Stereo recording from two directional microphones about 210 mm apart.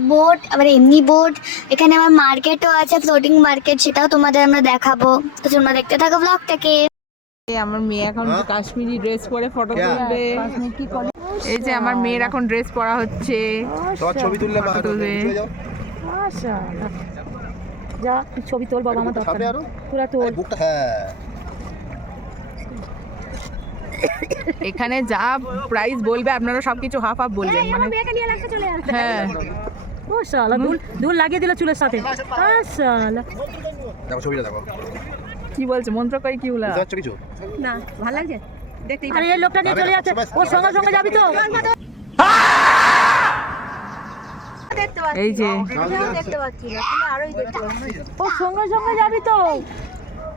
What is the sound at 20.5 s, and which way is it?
Speech, 55° left (ahead or behind).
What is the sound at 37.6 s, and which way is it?
Speech, 50° right (ahead or behind).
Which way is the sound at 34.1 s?
60° left (ahead or behind).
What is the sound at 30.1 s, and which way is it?
Speech, 50° right (ahead or behind).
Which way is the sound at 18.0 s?
30° right (ahead or behind).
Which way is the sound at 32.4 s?
55° right (ahead or behind).